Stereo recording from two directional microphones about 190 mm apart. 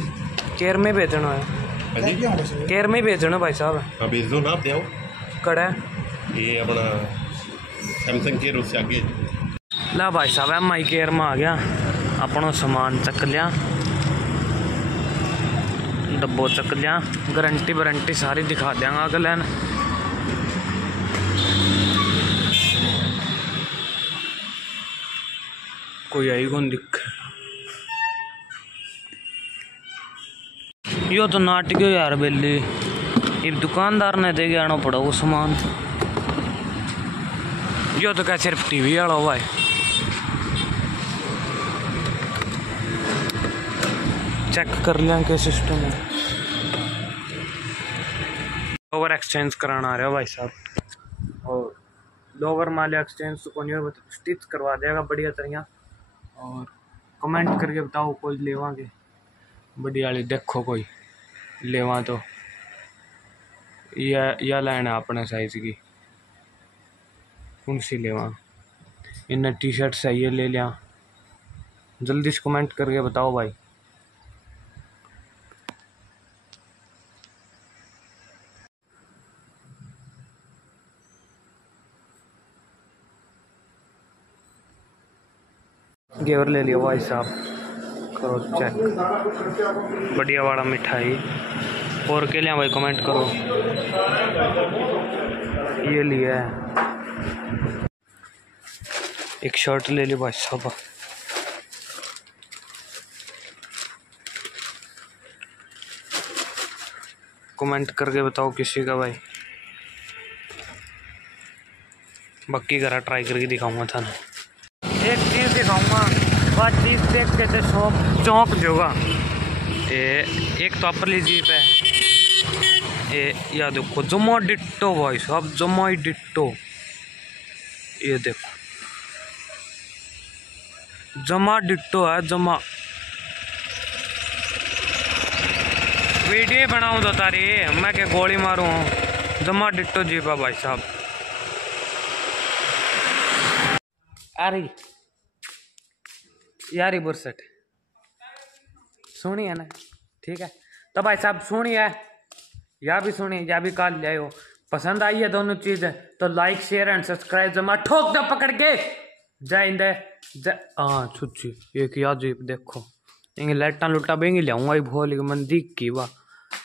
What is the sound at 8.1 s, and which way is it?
Speech, 35° right (ahead or behind).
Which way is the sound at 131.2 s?
5° left (ahead or behind).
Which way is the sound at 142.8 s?
35° right (ahead or behind).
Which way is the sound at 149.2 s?
20° right (ahead or behind).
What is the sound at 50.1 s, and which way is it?
Speech, 25° right (ahead or behind).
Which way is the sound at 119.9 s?
Centre (ahead or behind).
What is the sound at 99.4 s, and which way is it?
Speech, 5° right (ahead or behind).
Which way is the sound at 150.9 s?
10° right (ahead or behind).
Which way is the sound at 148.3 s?
65° left (ahead or behind).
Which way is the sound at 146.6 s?
5° right (ahead or behind).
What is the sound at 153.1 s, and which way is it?
A man's voice, 10° right (ahead or behind).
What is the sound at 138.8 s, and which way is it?
Vehicle, 40° left (ahead or behind).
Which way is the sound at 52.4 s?
15° right (ahead or behind).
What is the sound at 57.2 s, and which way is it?
Speech, 5° right (ahead or behind).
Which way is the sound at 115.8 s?
60° left (ahead or behind).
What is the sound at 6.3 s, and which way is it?
Speech, 30° right (ahead or behind).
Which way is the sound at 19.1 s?
10° right (ahead or behind).